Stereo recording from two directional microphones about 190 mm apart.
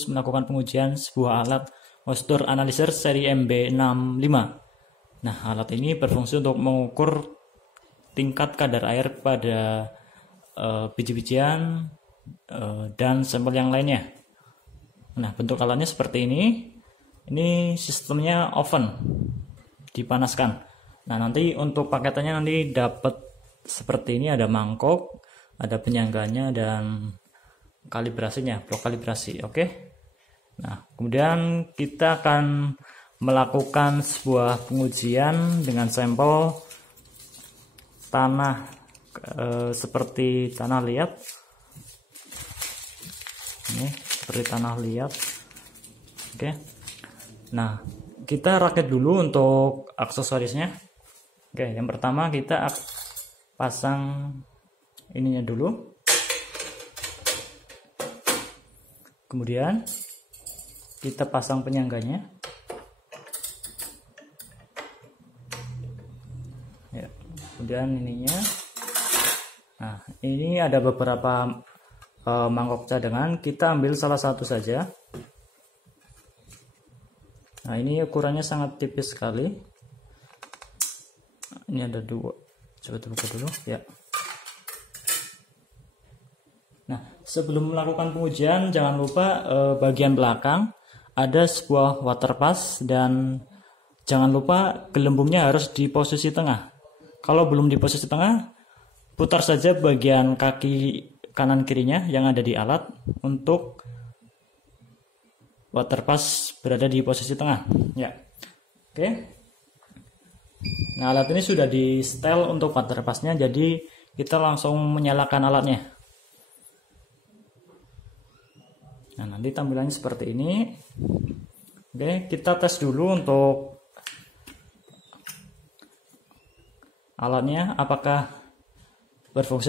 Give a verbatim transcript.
melakukan pengujian sebuah alat moisture analyzer seri M B enam lima. Nah, alat ini berfungsi untuk mengukur tingkat kadar air pada uh, biji-bijian uh, dan sampel yang lainnya. Nah, bentuk alatnya seperti ini. Ini sistemnya oven, dipanaskan. Nah, nanti untuk paketannya nanti dapat seperti ini, ada mangkok, ada penyangganya dan kalibrasinya, blok kalibrasi. Oke. Nah, kemudian kita akan melakukan sebuah pengujian dengan sampel tanah e, seperti tanah liat. Ini seperti tanah liat. Oke. Nah, kita rakit dulu untuk aksesorisnya. Oke, yang pertama kita pasang ininya dulu. Kemudian kita pasang penyangganya. Ya, kemudian ininya. Nah, ini ada beberapa uh, mangkok cadangan. Kita ambil salah satu saja. Nah, ini ukurannya sangat tipis sekali. Ini ada dua. Coba dibuka dulu ya. Nah, sebelum melakukan pengujian jangan lupa eh, bagian belakang ada sebuah water pass dan jangan lupa gelembungnya harus di posisi tengah. Kalau belum di posisi tengah, putar saja bagian kaki kanan kirinya yang ada di alat untuk water pass berada di posisi tengah. Ya, oke. Nah, alat ini sudah di setel untuk water passnya, jadi kita langsung menyalakan alatnya. Nah, nanti tampilannya seperti ini. Oke, kita tes dulu untuk alatnya apakah berfungsi.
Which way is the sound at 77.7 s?
20° left (ahead or behind).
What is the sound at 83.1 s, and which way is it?
Cutlery, centre (ahead or behind).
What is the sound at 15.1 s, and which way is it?
A man's voice, 30° left (ahead or behind).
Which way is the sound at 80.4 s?
Centre (ahead or behind).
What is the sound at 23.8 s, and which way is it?
Speech, 20° right (ahead or behind).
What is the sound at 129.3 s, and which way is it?
Speech, 30° left (ahead or behind).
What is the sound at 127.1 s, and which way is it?
Speech, 30° left (ahead or behind).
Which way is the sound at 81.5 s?
15° left (ahead or behind).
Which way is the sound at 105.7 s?
40° left (ahead or behind).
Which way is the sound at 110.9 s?
25° left (ahead or behind).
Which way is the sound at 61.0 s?
10° left (ahead or behind).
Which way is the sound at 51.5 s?
5° left (ahead or behind).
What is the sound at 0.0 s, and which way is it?
A man's voice, 30° left (ahead or behind).